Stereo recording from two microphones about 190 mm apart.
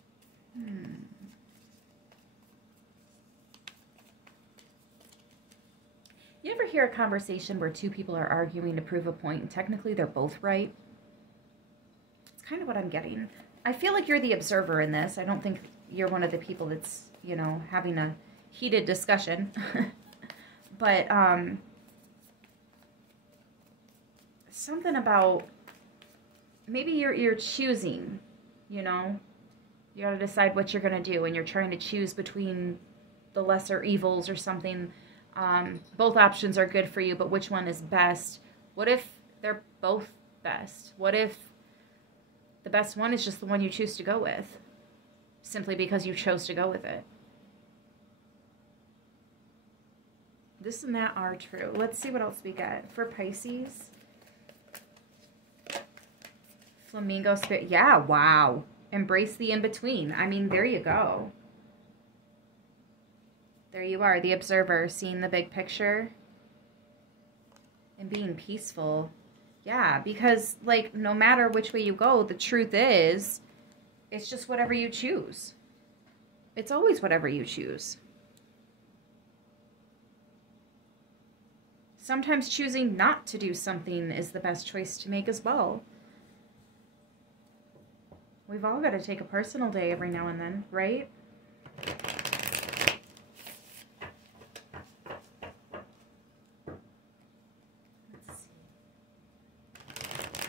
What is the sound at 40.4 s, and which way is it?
Speech, 70° right (ahead or behind).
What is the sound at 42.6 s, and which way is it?
Speech, 70° right (ahead or behind).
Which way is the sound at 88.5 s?
70° right (ahead or behind).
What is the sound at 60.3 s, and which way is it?
A woman's voice, 65° right (ahead or behind).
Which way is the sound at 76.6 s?
60° right (ahead or behind).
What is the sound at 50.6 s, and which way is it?
Speech, 65° right (ahead or behind).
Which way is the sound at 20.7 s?
75° right (ahead or behind).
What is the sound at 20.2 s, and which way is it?
Music, 70° right (ahead or behind).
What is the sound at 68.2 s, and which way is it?
A woman's voice, 70° right (ahead or behind).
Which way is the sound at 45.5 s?
70° right (ahead or behind).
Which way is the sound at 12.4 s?
70° right (ahead or behind).